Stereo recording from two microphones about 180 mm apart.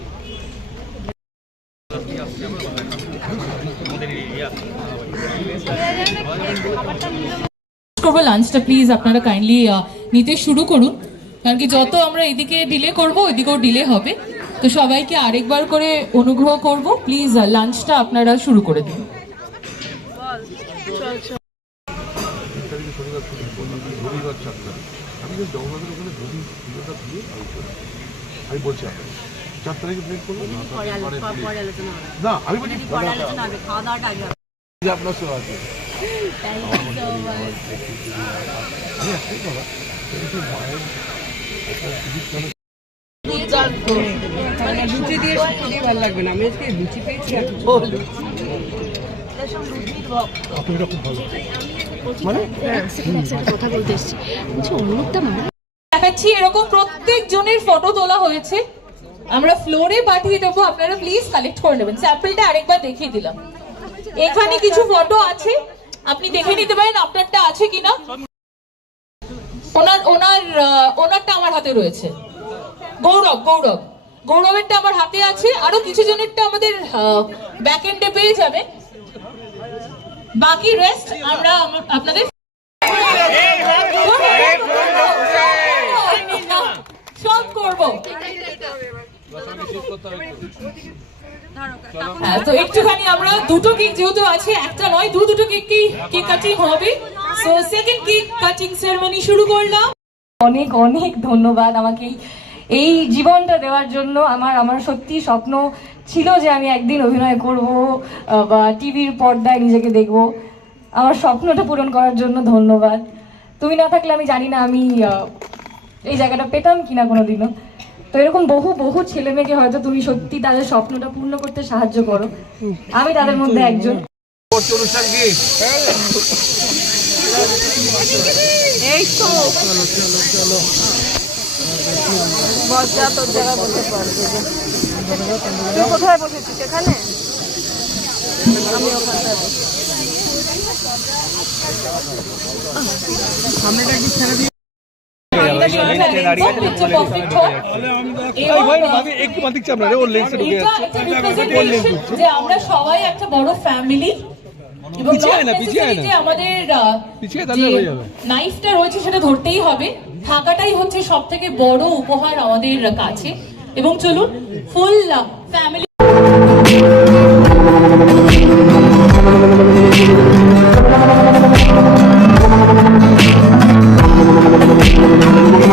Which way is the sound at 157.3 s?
30° left (ahead or behind).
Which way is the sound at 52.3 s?
15° right (ahead or behind).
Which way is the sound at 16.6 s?
90° right.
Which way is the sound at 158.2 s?
45° right (ahead or behind).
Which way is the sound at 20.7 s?
55° left (ahead or behind).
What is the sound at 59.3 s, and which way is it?
A woman's voice, 60° right (ahead or behind).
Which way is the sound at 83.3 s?
50° left (ahead or behind).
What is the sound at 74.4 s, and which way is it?
A woman's voice, 65° right (ahead or behind).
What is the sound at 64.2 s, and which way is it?
Speech, 75° right (ahead or behind).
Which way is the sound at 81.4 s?
75° right (ahead or behind).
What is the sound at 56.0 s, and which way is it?
Speech, 65° right (ahead or behind).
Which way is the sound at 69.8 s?
70° right (ahead or behind).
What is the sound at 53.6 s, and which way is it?
Speech, 85° right.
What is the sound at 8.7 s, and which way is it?
A woman's voice, 85° right.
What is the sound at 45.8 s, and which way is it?
Speech, 50° right (ahead or behind).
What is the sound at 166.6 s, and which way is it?
Music, centre (ahead or behind).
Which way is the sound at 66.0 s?
90° right.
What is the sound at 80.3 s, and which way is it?
A woman's voice, 90° right.